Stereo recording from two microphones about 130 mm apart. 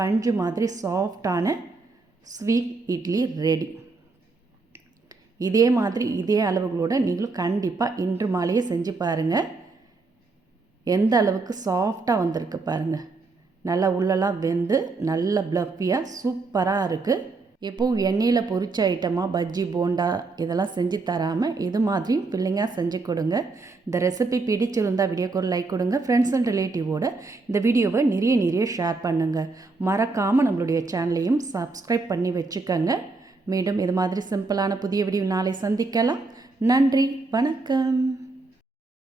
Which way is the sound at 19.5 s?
30° right (ahead or behind).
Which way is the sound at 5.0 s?
30° right (ahead or behind).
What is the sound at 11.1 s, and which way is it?
Speech, 30° right (ahead or behind).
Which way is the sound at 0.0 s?
25° right (ahead or behind).